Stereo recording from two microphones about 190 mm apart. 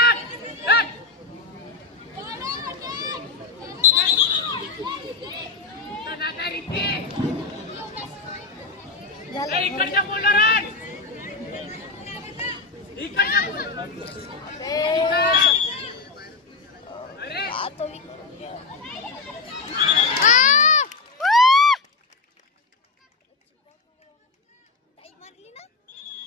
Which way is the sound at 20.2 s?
40° left (ahead or behind).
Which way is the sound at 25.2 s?
35° left (ahead or behind).